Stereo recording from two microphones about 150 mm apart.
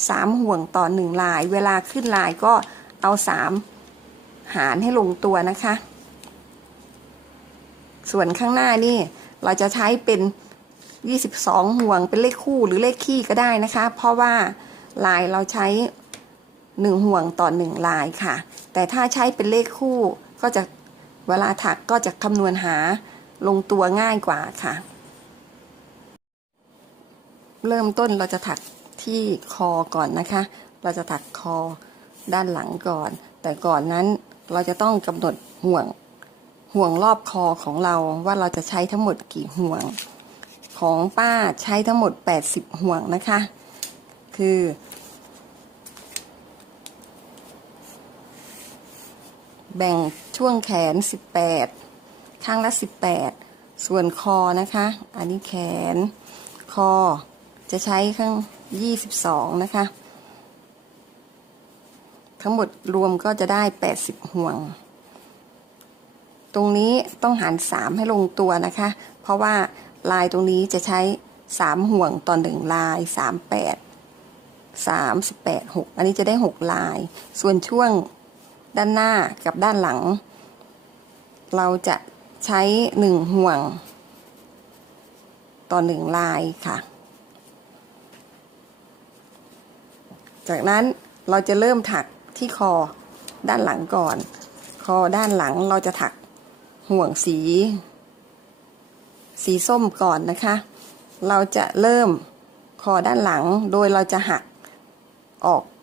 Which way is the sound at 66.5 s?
25° right (ahead or behind).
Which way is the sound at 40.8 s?
30° right (ahead or behind).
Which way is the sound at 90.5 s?
25° right (ahead or behind).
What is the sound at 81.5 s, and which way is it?
A woman's voice, 25° right (ahead or behind).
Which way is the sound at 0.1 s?
20° right (ahead or behind).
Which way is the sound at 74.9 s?
25° right (ahead or behind).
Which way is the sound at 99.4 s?
30° right (ahead or behind).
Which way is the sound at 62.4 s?
25° right (ahead or behind).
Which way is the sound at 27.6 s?
30° right (ahead or behind).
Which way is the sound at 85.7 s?
25° right (ahead or behind).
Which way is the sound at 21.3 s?
25° right (ahead or behind).